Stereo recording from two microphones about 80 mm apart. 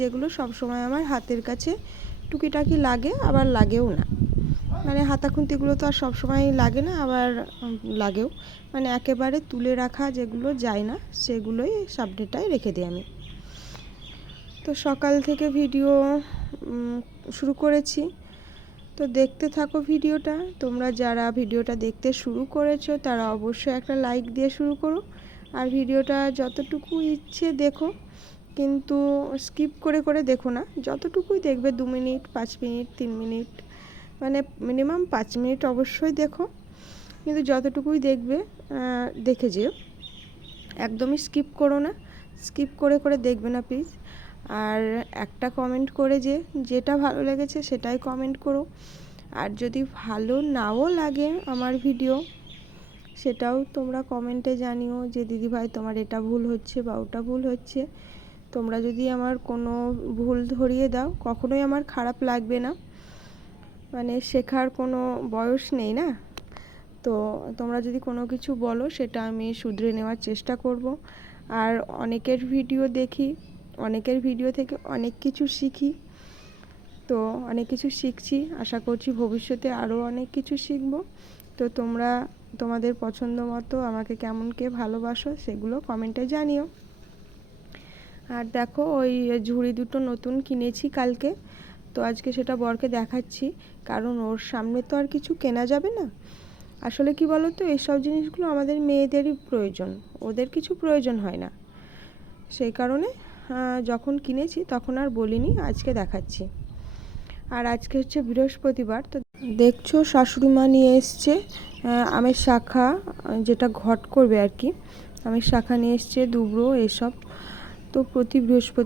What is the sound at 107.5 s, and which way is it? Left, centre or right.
Speech, right.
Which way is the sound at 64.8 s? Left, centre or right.
Centre.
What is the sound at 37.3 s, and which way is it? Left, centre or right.
A woman's voice, centre.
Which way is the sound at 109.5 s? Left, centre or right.
Right.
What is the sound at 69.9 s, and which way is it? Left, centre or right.
Speech, right.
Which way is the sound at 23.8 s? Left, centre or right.
Right.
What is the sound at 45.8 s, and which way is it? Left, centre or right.
Speech, right.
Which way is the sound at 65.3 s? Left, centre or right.
Right.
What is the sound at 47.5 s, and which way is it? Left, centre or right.
Speech, right.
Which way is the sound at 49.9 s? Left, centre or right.
Right.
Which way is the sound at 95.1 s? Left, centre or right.
Right.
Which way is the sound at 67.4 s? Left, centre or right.
Right.